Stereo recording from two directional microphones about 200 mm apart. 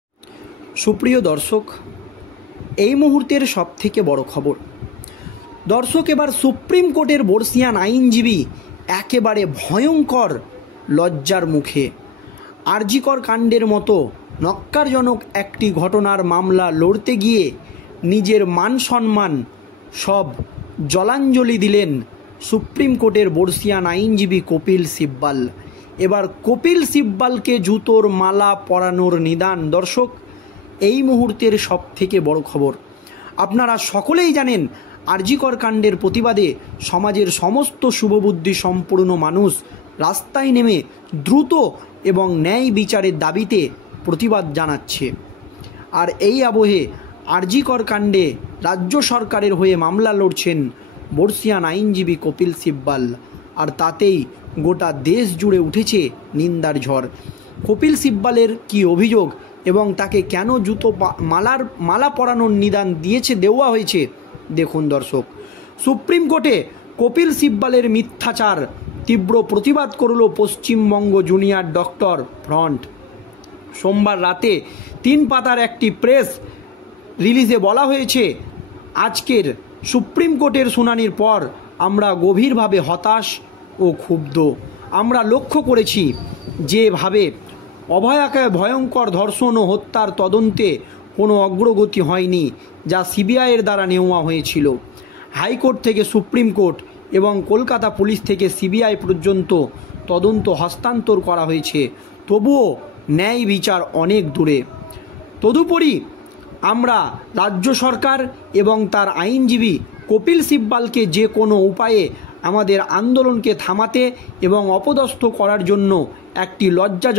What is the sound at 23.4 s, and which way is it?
Speech, 50° left (ahead or behind).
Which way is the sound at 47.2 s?
45° left (ahead or behind).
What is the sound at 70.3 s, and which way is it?
A man's voice, 50° left (ahead or behind).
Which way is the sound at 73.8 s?
45° left (ahead or behind).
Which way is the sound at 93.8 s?
50° left (ahead or behind).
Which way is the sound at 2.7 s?
50° left (ahead or behind).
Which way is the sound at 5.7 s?
45° left (ahead or behind).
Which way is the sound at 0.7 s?
50° left (ahead or behind).